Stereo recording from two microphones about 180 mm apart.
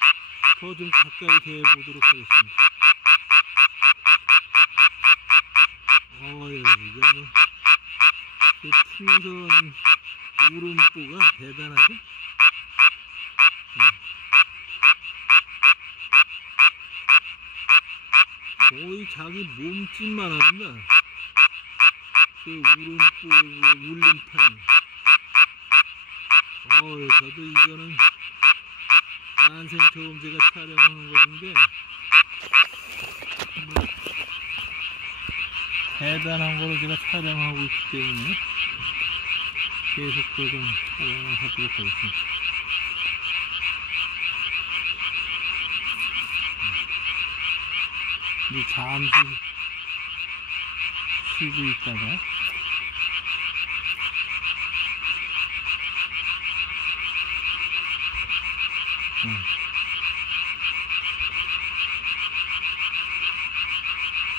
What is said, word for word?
더 좀 가까이 대보도록 하겠습니다. 어휴, 이거 뭐, 그 풍선 울음보가 대단하죠? 거의 자기 몸집만 합니다. 그 울음보 울림판이. 어휴, 저도 이거는 난생 처음 제가 촬영하는 것인데, 뭐 대단한 거를 제가 촬영하고 있기 때문에 계속 그 좀 촬영을 하도록 하겠습니다. 이제 잠시 쉬고 있다가 응.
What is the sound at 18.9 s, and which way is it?
Frog, 5° left (ahead or behind).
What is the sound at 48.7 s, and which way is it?
Frog, 15° left (ahead or behind).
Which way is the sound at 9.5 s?
15° left (ahead or behind).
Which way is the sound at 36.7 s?
50° left (ahead or behind).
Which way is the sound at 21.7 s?
15° left (ahead or behind).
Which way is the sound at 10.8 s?
15° left (ahead or behind).